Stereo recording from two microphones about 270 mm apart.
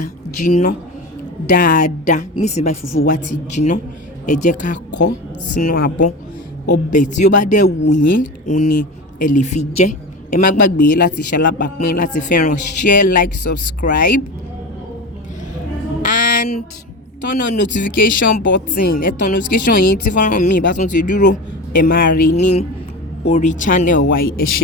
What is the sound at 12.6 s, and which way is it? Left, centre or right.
Speech, left.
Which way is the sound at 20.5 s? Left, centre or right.
Left.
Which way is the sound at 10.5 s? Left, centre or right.
Left.